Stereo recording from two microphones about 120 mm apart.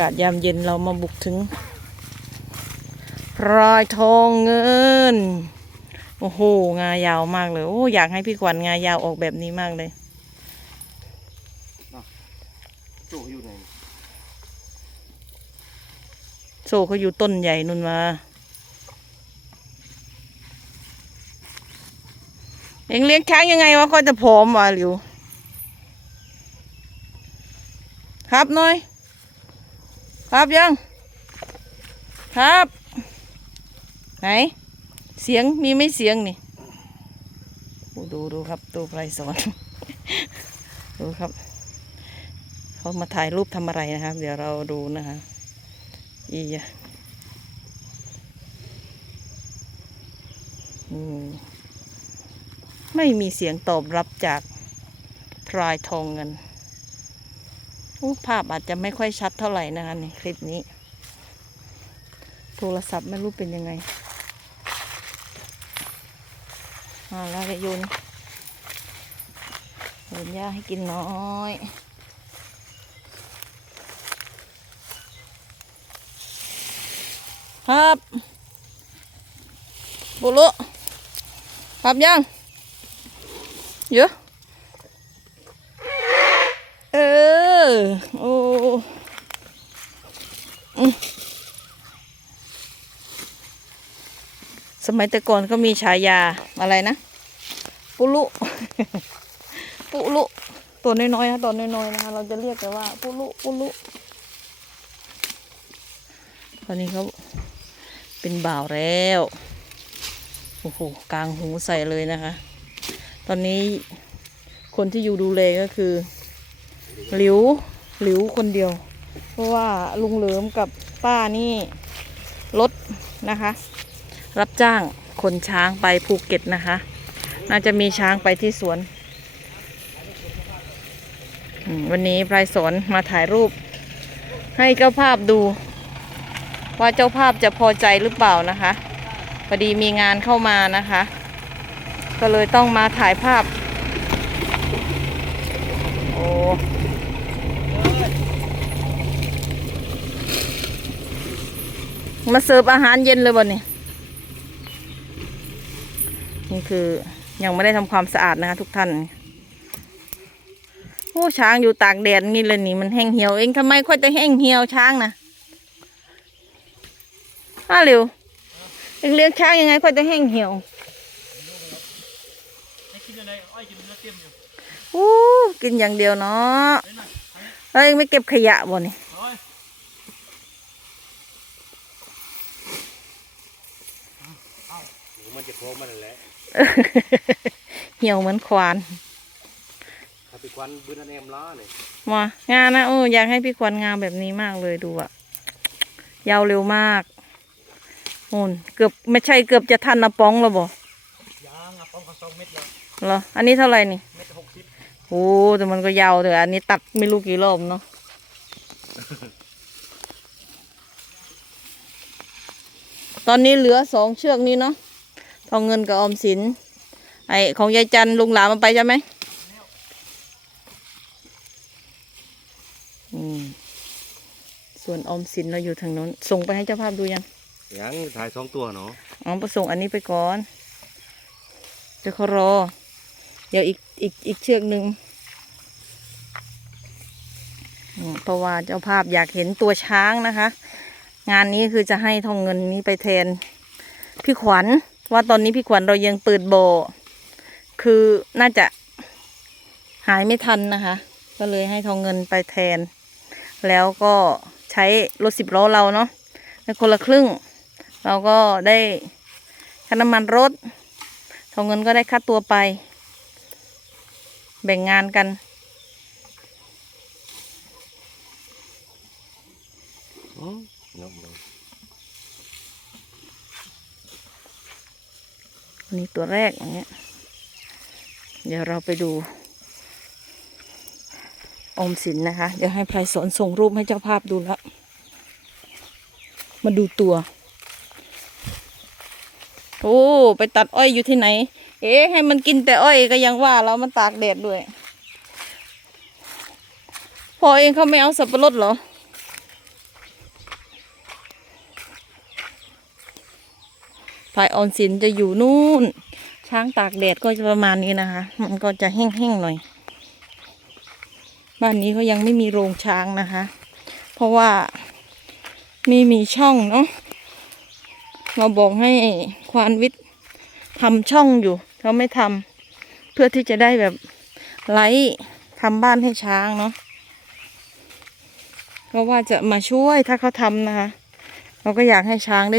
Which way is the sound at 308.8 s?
35° right (ahead or behind).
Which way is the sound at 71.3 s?
30° right (ahead or behind).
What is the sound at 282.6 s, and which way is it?
Speech, 45° right (ahead or behind).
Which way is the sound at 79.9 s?
50° right (ahead or behind).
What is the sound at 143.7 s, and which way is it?
Vehicle, 20° right (ahead or behind).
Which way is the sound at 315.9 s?
60° right (ahead or behind).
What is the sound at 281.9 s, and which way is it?
Speech, 30° right (ahead or behind).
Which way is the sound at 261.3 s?
10° right (ahead or behind).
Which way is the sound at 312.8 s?
40° right (ahead or behind).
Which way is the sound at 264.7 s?
15° right (ahead or behind).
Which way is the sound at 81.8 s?
35° right (ahead or behind).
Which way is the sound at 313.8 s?
35° right (ahead or behind).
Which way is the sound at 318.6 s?
85° right.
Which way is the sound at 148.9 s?
35° right (ahead or behind).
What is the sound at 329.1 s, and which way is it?
A woman's voice, 90° right.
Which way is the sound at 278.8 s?
15° right (ahead or behind).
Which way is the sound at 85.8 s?
20° right (ahead or behind).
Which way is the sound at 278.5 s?
Centre (ahead or behind).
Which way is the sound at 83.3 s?
35° right (ahead or behind).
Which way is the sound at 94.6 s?
15° right (ahead or behind).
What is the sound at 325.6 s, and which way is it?
Speech, 20° right (ahead or behind).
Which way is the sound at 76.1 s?
75° right (ahead or behind).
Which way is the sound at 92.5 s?
40° right (ahead or behind).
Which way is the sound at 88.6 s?
75° right (ahead or behind).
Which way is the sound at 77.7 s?
55° right (ahead or behind).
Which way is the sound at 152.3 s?
20° right (ahead or behind).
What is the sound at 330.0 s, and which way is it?
Speech, 15° right (ahead or behind).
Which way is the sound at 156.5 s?
15° right (ahead or behind).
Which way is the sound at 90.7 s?
65° right (ahead or behind).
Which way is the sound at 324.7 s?
40° right (ahead or behind).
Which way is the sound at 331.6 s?
15° right (ahead or behind).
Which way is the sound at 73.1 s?
20° right (ahead or behind).